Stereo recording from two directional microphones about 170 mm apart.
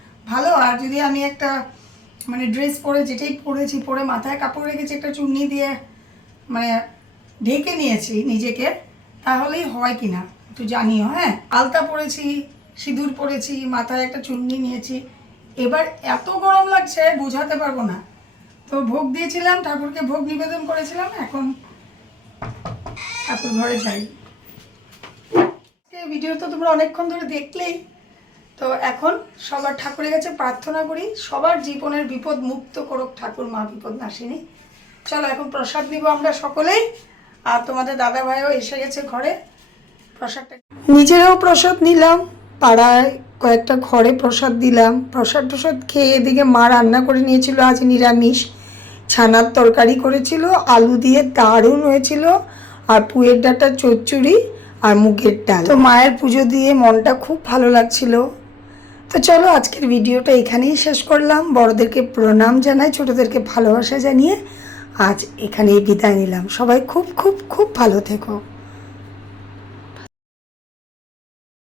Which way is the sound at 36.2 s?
5° left (ahead or behind).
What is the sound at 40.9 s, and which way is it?
A woman's voice, 20° left (ahead or behind).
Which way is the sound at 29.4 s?
Centre (ahead or behind).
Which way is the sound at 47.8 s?
20° left (ahead or behind).